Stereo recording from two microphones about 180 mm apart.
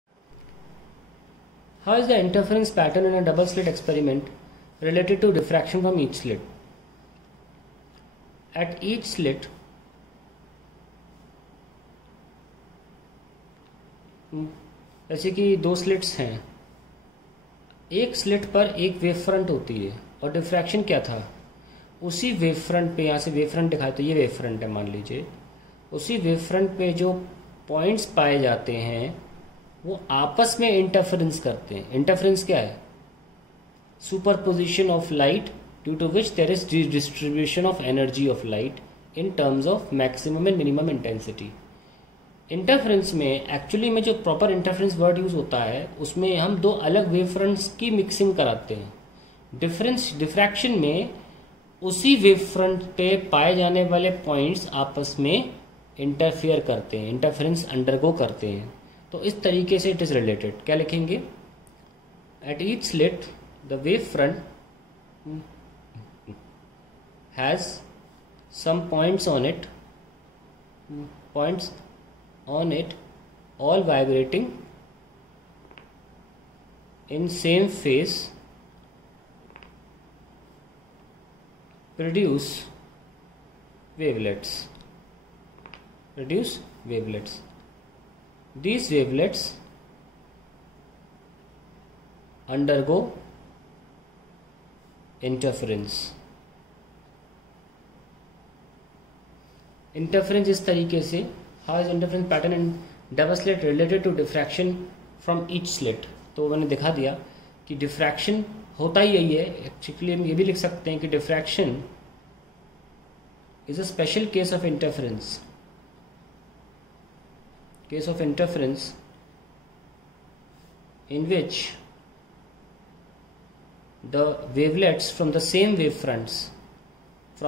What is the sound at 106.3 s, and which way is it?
Speech, 40° left (ahead or behind).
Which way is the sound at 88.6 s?
45° left (ahead or behind).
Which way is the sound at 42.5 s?
45° left (ahead or behind).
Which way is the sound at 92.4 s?
50° left (ahead or behind).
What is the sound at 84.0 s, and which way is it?
Speech, 50° left (ahead or behind).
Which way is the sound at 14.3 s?
55° left (ahead or behind).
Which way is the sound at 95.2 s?
45° left (ahead or behind).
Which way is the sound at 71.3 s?
50° left (ahead or behind).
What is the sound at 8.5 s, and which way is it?
Speech, 50° left (ahead or behind).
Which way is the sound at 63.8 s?
50° left (ahead or behind).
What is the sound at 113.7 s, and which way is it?
Speech, 50° left (ahead or behind).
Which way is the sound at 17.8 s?
50° left (ahead or behind).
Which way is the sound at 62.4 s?
50° left (ahead or behind).